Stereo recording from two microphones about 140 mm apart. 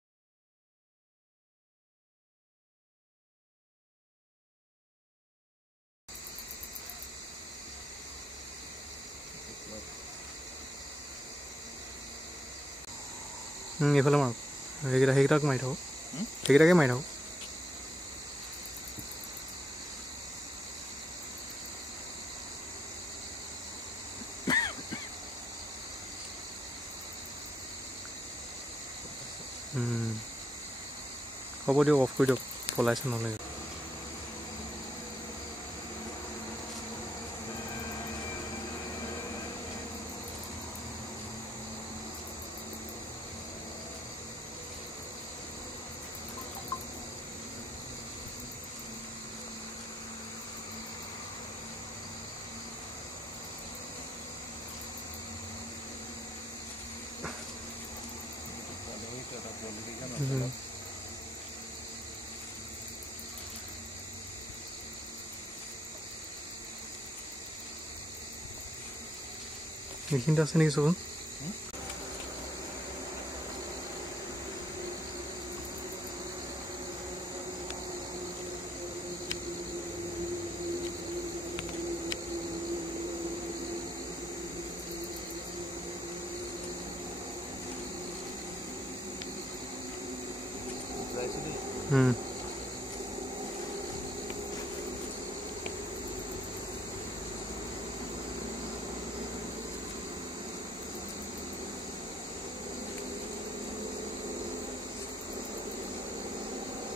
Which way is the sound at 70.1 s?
5° right (ahead or behind).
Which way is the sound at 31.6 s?
5° right (ahead or behind).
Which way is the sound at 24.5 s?
30° left (ahead or behind).